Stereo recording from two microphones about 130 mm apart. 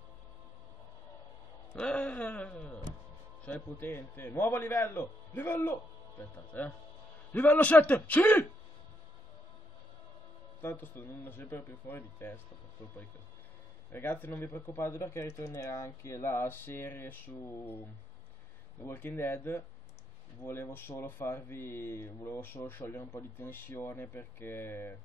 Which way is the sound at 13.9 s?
15° left (ahead or behind).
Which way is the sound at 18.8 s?
15° left (ahead or behind).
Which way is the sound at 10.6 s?
15° left (ahead or behind).